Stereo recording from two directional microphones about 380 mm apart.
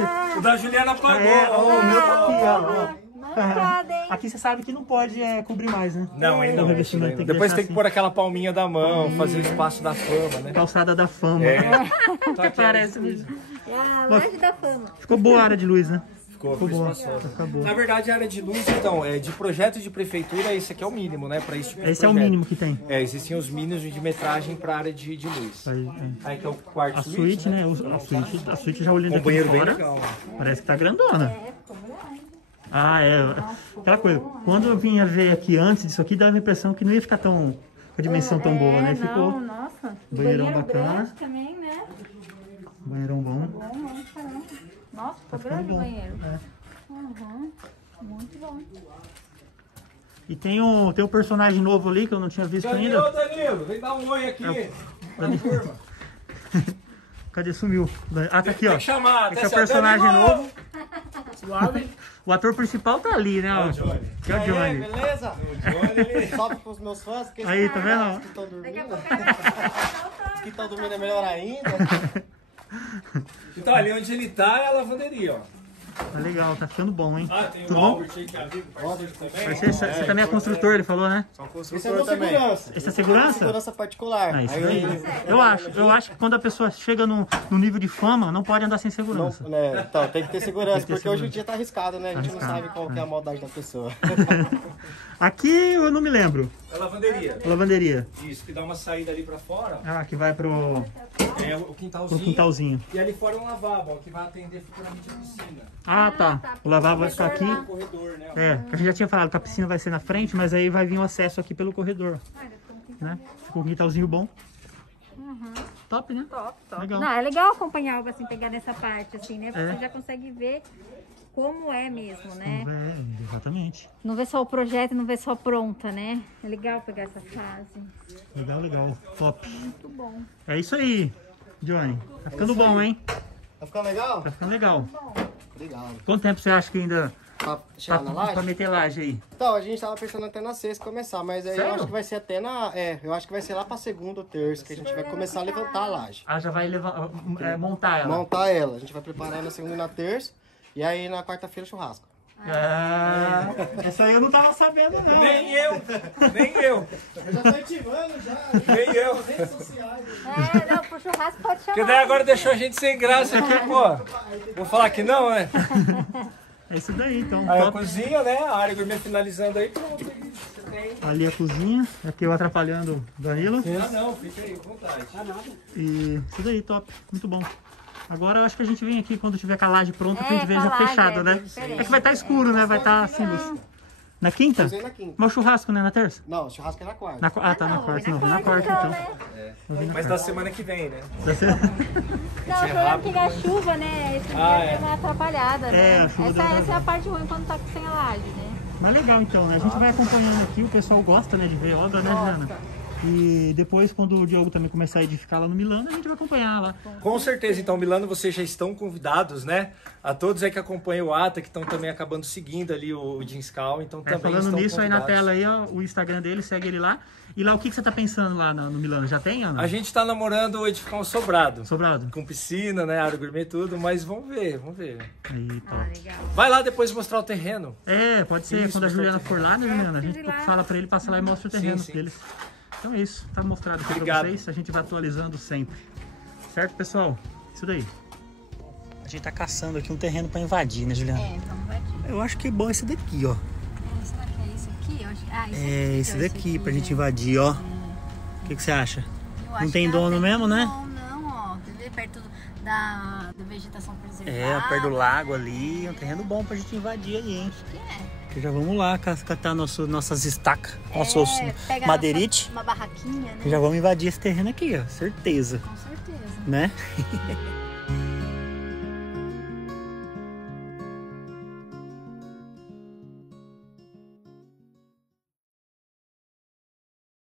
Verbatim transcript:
O da Juliana pagou. É, oh, o meu tá aqui, ó. Aqui você sabe que não pode é, cobrir mais, né? Não, ainda não. Revestimento tem que Depois tem que assim. pôr aquela palminha da mão, hum. fazer o espaço da fama, né? Calçada da fama. É. Tá Parece mesmo. É a loja da fama. Ficou boa a área de luz, né? Ficou, ficou boa. boa. Na verdade, a área de luz, então, é de projeto de prefeitura, esse aqui é o mínimo, né? Para esse tipo de Esse projeto. é o mínimo que tem. É, existem os mínimos de metragem para a área de, de luz. Aí, é. Aí que é o quarto a suíte, né? né? A, suíte, a suíte já olhando um aqui fora, legal, parece que tá grandona. É, ficou grande. Ah, é. Aquela coisa, quando eu vinha ver aqui antes disso aqui, dava a impressão que não ia ficar tão, com a dimensão tão boa, é, né? Ficou não, nossa. Banheirão Banheiro bacana. Também, né? Banheirão bom. bom nossa, ficou grande o banheiro. É. Uhum. Muito bom. E tem um, tem um personagem novo ali que eu não tinha visto Danilo, ainda. Danilo, vem dar um oi aqui. É, Danilo. Cadê? Sumiu. Ah, tá aqui, ó. Chamar, Esse é o personagem Danilo. novo. Suave. O ator principal tá ali, né? É o Johnny. Que é o Johnny. Aí, beleza? O Johnny sobe pros meus fãs. Que aí, tá vendo? Os que estão dormindo. Os que estão dormindo é melhor ainda. Então, ali onde ele tá é a lavanderia, ó. Tá legal, tá ficando bom, hein? Ah, tem o Albert aí que é amigo, parceiro também. Parceiro, você é, também é construtor, é. ele falou, né? Só construtor Esse é meu também. segurança. Esse é segurança? Segurança particular. Ah, isso aí, aí, eu acho, eu acho que quando a pessoa chega no, no nível de fama, não pode andar sem segurança. Não, né? Então, tem que ter segurança, que ter porque segurança. hoje em dia tá arriscado, né? A gente arriscado. não sabe qual é. que é a maldade da pessoa. Aqui eu não me lembro. É a lavanderia. A lavanderia. Isso, que dá uma saída ali pra fora. Ah, que vai pro... É o quintalzinho. Pro quintalzinho. E ali fora é um lavabo, ó, que vai atender futuramente a piscina. Ah, tá. O lavabo vai ficar aqui. Corredor, né, é, a gente já tinha falado que a piscina vai ser na frente, mas aí vai vir o acesso aqui pelo corredor. Né? Ficou um quintalzinho bom. Uhum. Top, né? Top, top. Legal. Não, é legal acompanhar algo assim, pegar nessa parte, assim, né? Porque é. você já consegue ver como é mesmo, né? É, exatamente. Não vê só o projeto, não vê só pronta, né? É legal pegar essa fase. Legal, legal. Top. Muito bom. É isso aí, Johnny. Tá ficando é bom, aí. hein? Tá ficando legal? Tá ficando legal. Obrigado. Quanto tempo você acha que ainda pra, pra, na laje? pra meter laje aí? Então, a gente tava pensando até na sexta começar, mas aí Sério? eu acho que vai ser até na... É, eu acho que vai ser lá pra segunda ou terça que a gente vai começar a levantar a laje. Ah, já vai levar, é, montar ela? Montar ela. A gente vai preparar na segunda e na terça. E aí na quarta-feira churrasco. Ah, essa aí eu não tava sabendo não. Nem eu, nem eu. Eu já tô ativando já. Nem eu. Nas redes sociais. É, não, pro churrasco pode chamar. Porque daí agora deixou a gente sem graça aqui, pô. Vou falar que não, né? É isso daí, então. Aí a cozinha, né? A área gourmet finalizando aí, pronto. Ali a cozinha, aqui eu atrapalhando o Danilo. Ah não, fica aí, com vontade. Ah, nada. E isso daí, top, muito bom. Agora eu acho que a gente vem aqui quando tiver com a laje pronta, é, pra gente ver já fechada, é, né? É que vai estar tá escuro, é, né? Vai estar tá sem luz. Na quinta? Na quinta. Mas o churrasco, né? Na terça? Não, o churrasco é na quarta. Na, ah, tá, ah, não, na quarta. Não, na, na quarta, então. Né? É. Mas da semana que vem, né? Da se... Não, o problema é que a chuva, né? Esse dia ah, é uma atrapalhada, né? É, a chuva essa, essa é a parte ruim quando tá sem a laje, né? Mas legal, então, né? A gente vai acompanhando aqui, o pessoal gosta, né? De ver obra, né, Jana? E depois, quando o Diogo também começar a edificar lá no Milano, a gente vai acompanhar lá. Com certeza, então, Milano, vocês já estão convidados, né? A todos aí que acompanham o Ata, que estão também acabando seguindo ali o, o Dinscal, então também é, falando estão nisso, convidados. Aí na tela aí, ó, o Instagram dele, segue ele lá. E lá, o que, que você tá pensando lá no, no Milano? Já tem, Ana? A gente tá namorando edificar um sobrado. Sobrado. Com piscina, né? Área gourmet, tudo, mas vamos ver, vamos ver. Aí, ah, legal. Vai lá depois mostrar o terreno. É, pode ser. Isso, quando a Juliana for lá, né, Juliana? A gente fala pra ele, passa lá e mostra o terreno sim, sim. deles. Então é isso, tá mostrado aqui pra vocês, a gente vai atualizando sempre. Certo, pessoal? Isso daí. A gente tá caçando aqui um terreno pra invadir, né, Juliana? É, vamos invadir. Eu acho que é bom esse daqui, ó. É, será que é esse aqui? Eu acho... Ah, esse é, aqui, esse daqui, esse aqui pra gente invadir, ó. O é. que, que você acha? Eu acho não tem dono não mesmo, né? Não, não, ó. Perto da, da vegetação preservada. É, perto do lago ali, um terreno bom pra gente invadir ali, hein? Acho que é. Já vamos lá catar nosso, nossas estacas, é, nossos madeirite. Uma barraquinha, né? Já vamos invadir esse terreno aqui, ó, certeza. Com certeza. Né?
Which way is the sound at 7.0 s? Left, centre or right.
Centre.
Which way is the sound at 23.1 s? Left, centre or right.
Centre.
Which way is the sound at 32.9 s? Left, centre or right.
Centre.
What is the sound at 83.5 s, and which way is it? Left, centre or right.
Speech, centre.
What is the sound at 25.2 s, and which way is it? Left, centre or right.
Speech, centre.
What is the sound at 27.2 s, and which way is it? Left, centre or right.
Speech, centre.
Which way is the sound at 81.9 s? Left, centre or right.
Centre.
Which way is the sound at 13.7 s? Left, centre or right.
Centre.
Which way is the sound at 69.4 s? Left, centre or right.
Centre.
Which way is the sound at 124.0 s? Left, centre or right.
Centre.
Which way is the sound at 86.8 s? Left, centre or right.
Centre.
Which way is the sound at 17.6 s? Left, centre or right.
Left.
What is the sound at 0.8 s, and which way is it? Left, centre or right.
Speech, centre.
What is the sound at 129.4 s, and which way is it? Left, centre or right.
Speech, centre.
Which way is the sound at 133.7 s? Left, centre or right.
Centre.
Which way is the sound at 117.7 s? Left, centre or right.
Left.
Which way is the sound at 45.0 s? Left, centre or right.
Centre.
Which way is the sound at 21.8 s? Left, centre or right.
Centre.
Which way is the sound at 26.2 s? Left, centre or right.
Centre.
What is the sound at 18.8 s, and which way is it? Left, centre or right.
A man's voice, centre.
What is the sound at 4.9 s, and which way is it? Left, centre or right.
Speech, centre.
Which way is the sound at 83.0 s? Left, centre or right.
Centre.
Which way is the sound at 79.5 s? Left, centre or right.
Centre.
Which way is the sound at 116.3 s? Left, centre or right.
Centre.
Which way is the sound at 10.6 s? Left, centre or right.
Centre.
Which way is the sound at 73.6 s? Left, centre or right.
Left.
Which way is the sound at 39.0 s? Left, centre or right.
Centre.